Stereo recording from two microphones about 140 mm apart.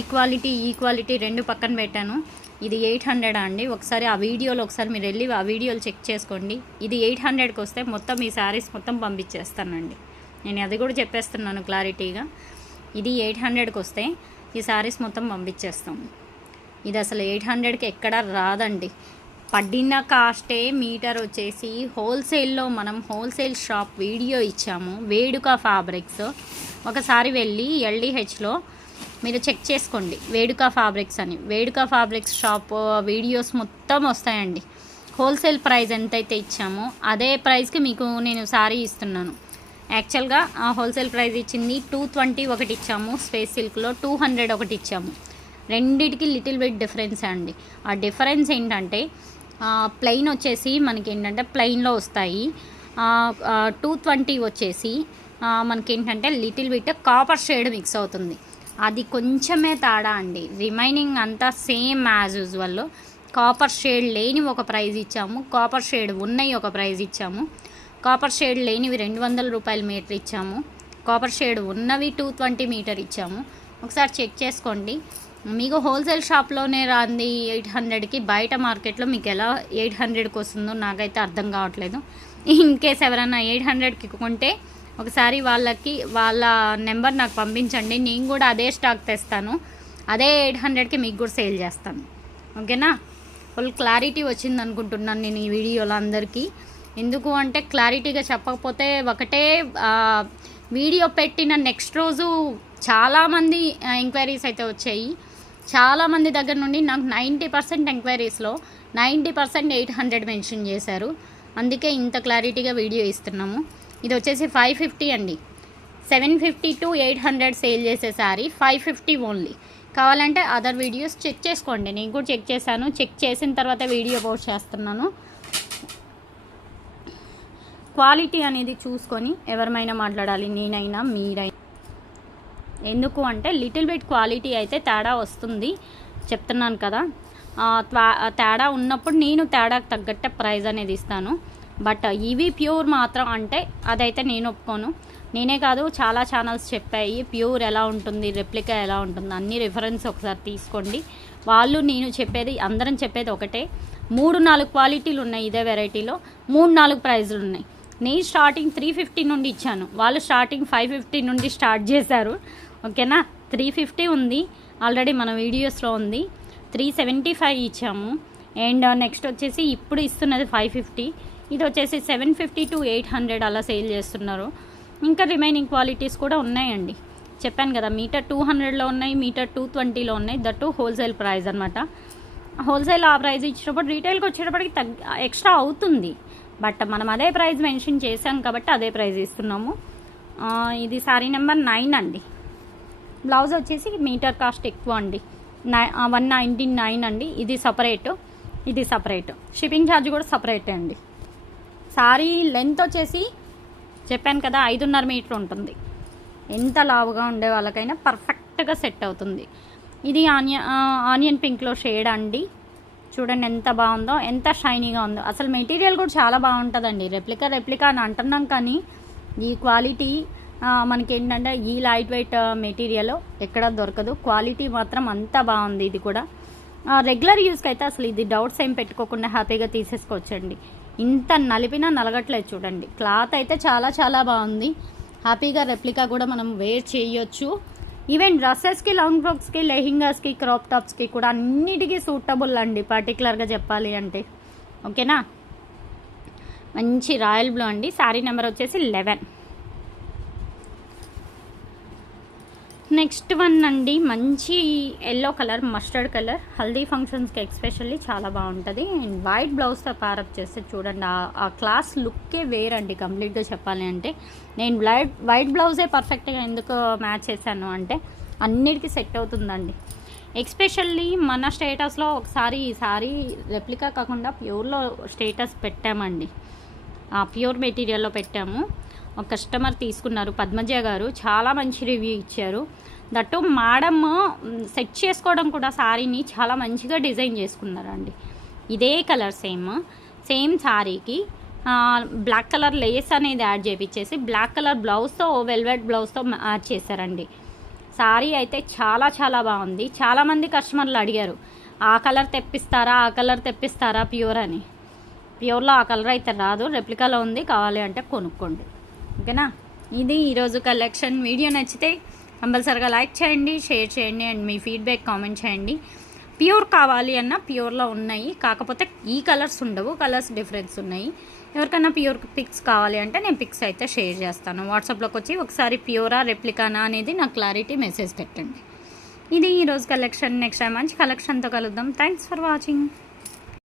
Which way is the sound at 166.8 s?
5° left (ahead or behind).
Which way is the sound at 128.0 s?
15° left (ahead or behind).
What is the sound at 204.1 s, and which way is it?
A woman's voice, centre (ahead or behind).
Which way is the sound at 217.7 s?
15° left (ahead or behind).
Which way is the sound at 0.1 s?
15° left (ahead or behind).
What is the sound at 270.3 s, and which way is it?
A woman's voice, centre (ahead or behind).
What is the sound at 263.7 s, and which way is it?
A woman's voice, centre (ahead or behind).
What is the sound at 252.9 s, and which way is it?
A woman's voice, 5° left (ahead or behind).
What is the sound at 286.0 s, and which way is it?
A woman's voice, 10° left (ahead or behind).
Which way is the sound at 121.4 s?
5° right (ahead or behind).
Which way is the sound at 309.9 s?
20° left (ahead or behind).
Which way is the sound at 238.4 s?
15° left (ahead or behind).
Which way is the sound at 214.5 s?
15° left (ahead or behind).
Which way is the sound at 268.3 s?
25° left (ahead or behind).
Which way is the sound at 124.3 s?
30° left (ahead or behind).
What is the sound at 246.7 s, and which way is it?
A woman's voice, 10° left (ahead or behind).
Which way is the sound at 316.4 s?
20° left (ahead or behind).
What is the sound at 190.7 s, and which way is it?
A woman's voice, 10° left (ahead or behind).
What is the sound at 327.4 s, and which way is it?
A woman's voice, 40° left (ahead or behind).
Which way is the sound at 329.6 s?
15° left (ahead or behind).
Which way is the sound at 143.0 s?
5° left (ahead or behind).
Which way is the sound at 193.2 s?
20° left (ahead or behind).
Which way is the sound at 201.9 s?
15° left (ahead or behind).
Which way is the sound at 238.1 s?
15° left (ahead or behind).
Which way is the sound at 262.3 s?
20° left (ahead or behind).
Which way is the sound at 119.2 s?
Centre (ahead or behind).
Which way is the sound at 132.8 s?
15° left (ahead or behind).